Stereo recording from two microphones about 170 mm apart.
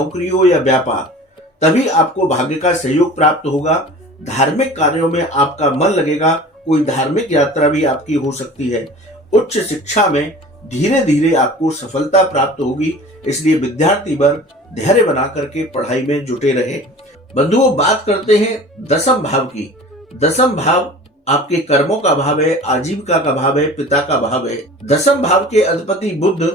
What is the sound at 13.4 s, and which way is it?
Speech, 45° left (ahead or behind).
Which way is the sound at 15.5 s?
40° left (ahead or behind).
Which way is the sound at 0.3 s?
40° left (ahead or behind).